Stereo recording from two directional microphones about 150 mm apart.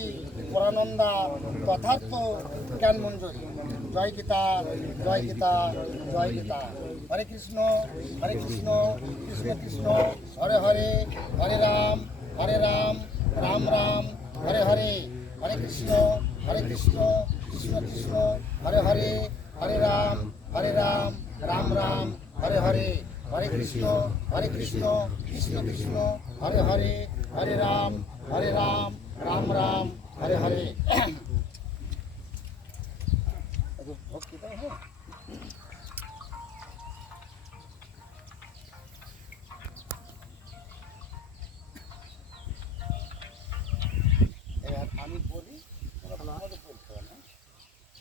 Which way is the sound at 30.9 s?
30° left (ahead or behind).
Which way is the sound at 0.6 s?
15° left (ahead or behind).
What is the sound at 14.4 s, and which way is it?
Speech, 30° left (ahead or behind).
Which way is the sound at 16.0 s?
25° left (ahead or behind).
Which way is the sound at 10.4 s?
30° left (ahead or behind).